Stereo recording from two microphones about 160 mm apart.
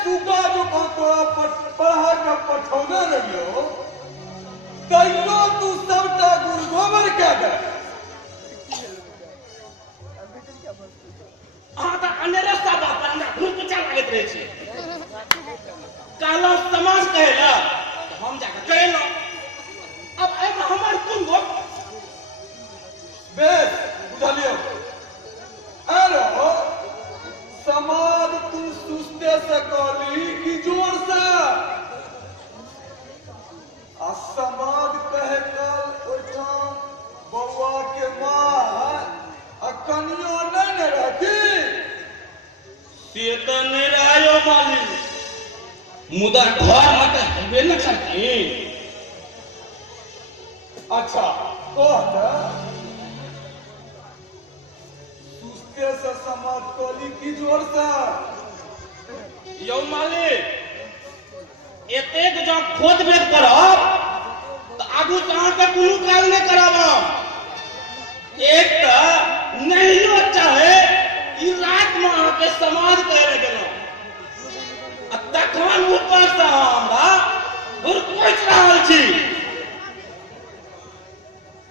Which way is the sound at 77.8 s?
45° left (ahead or behind).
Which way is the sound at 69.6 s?
50° left (ahead or behind).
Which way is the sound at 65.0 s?
45° left (ahead or behind).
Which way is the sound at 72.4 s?
45° left (ahead or behind).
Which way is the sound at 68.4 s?
45° left (ahead or behind).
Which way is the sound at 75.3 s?
45° left (ahead or behind).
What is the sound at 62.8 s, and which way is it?
A man's voice, 45° left (ahead or behind).